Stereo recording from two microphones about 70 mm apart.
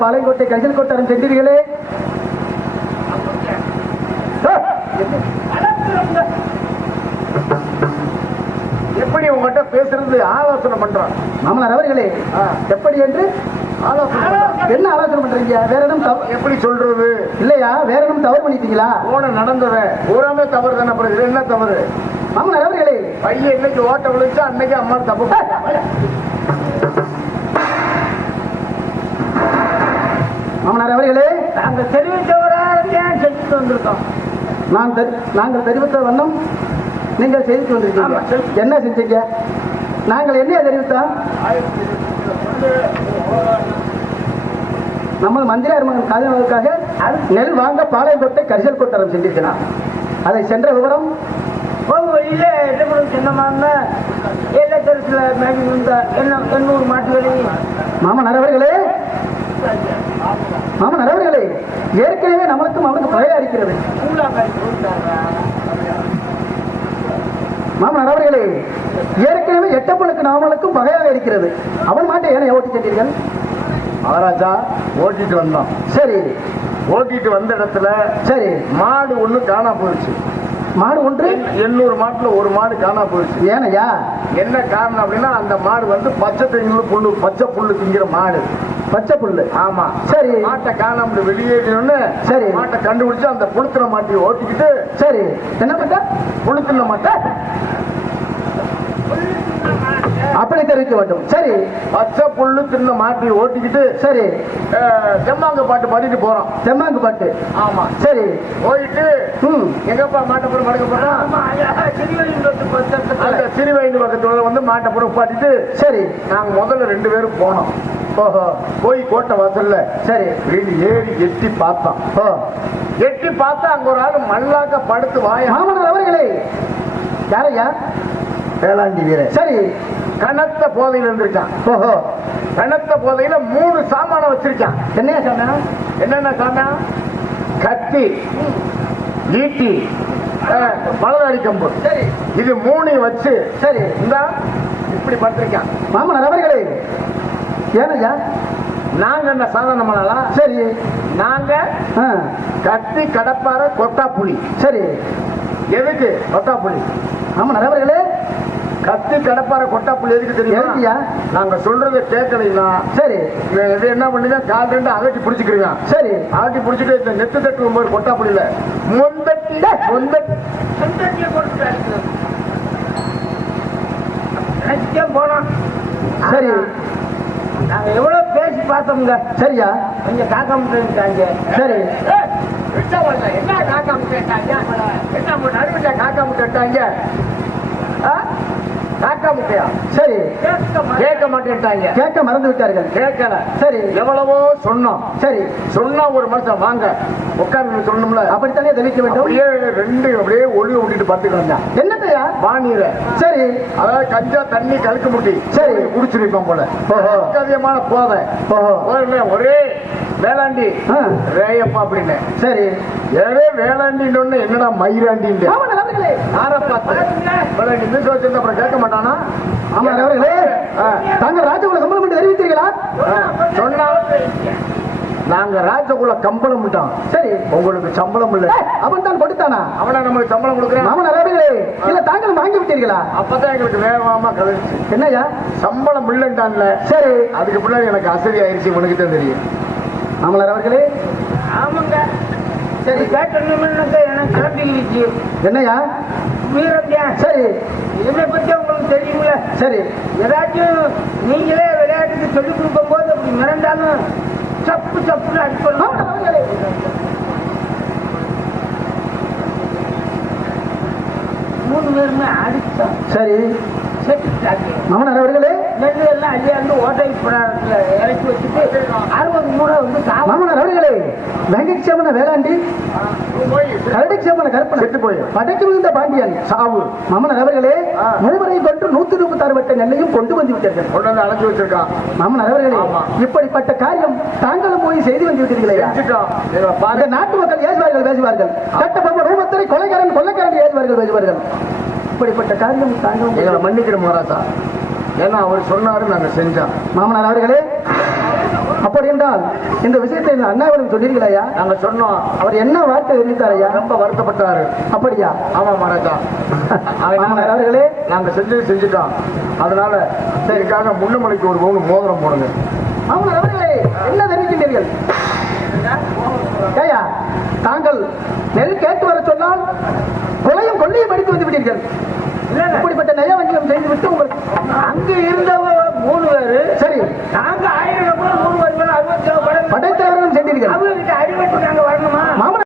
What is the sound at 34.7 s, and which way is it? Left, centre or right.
A man's voice, right.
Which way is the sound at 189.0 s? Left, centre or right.
Right.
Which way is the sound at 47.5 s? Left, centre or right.
Right.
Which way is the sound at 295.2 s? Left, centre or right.
Right.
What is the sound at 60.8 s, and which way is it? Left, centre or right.
A man's voice, right.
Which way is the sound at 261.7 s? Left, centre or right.
Right.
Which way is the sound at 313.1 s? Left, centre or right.
Right.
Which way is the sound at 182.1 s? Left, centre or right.
Centre.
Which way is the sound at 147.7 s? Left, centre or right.
Right.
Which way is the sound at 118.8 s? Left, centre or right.
Right.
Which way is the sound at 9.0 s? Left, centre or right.
Right.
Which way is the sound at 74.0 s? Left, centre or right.
Right.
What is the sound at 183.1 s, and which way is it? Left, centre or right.
A man's voice, right.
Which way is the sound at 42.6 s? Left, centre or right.
Right.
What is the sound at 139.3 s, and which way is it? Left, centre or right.
A man's voice, right.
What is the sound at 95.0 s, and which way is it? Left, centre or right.
A man's voice, right.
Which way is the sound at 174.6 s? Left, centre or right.
Right.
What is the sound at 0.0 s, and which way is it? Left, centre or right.
Speech, right.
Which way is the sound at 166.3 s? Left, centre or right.
Right.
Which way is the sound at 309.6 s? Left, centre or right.
Right.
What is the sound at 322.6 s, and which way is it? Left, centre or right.
Speech, right.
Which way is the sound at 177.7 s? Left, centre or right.
Right.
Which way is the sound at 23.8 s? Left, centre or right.
Right.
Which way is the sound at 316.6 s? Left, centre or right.
Right.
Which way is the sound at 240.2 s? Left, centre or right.
Right.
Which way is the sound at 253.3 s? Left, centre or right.
Right.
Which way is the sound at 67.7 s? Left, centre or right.
Right.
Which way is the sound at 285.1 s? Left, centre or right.
Right.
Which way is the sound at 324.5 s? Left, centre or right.
Right.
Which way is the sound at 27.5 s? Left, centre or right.
Right.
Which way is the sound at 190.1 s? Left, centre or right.
Right.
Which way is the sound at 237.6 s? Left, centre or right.
Right.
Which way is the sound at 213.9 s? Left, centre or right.
Right.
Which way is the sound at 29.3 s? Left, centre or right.
Right.